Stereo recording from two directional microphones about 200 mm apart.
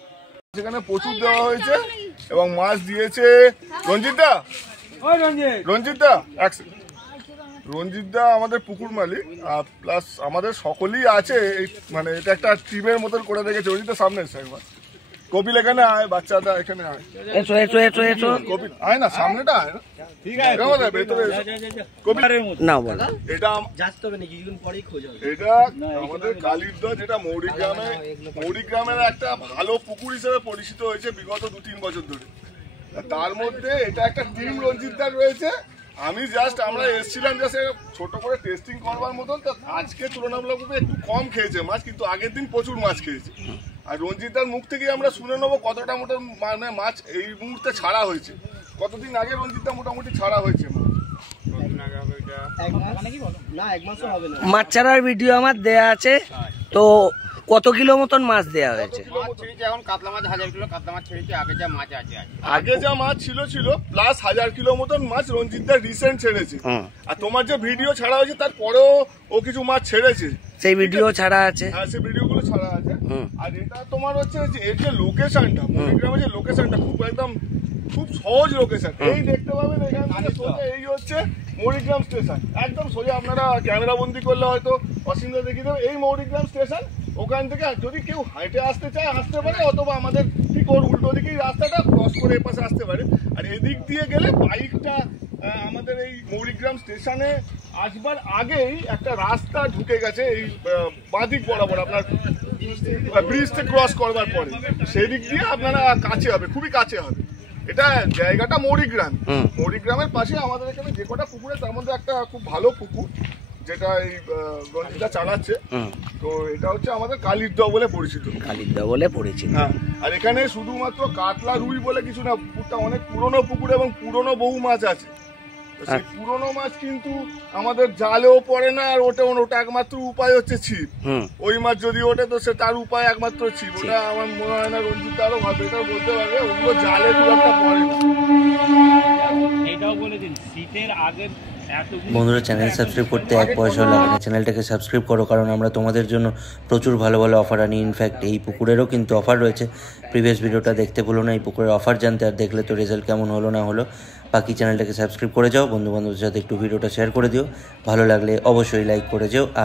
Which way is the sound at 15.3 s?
20° right (ahead or behind).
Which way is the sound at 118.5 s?
5° right (ahead or behind).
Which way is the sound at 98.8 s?
10° left (ahead or behind).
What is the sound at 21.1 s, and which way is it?
Speech, 45° left (ahead or behind).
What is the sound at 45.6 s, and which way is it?
Speech, centre (ahead or behind).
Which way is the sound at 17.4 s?
10° left (ahead or behind).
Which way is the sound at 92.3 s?
10° right (ahead or behind).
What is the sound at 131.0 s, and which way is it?
Speech, 5° right (ahead or behind).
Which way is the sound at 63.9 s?
10° right (ahead or behind).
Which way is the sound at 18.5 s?
15° right (ahead or behind).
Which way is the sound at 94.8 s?
45° left (ahead or behind).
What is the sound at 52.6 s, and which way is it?
A man's voice, 35° left (ahead or behind).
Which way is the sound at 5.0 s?
20° left (ahead or behind).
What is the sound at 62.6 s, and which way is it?
Speech, 20° right (ahead or behind).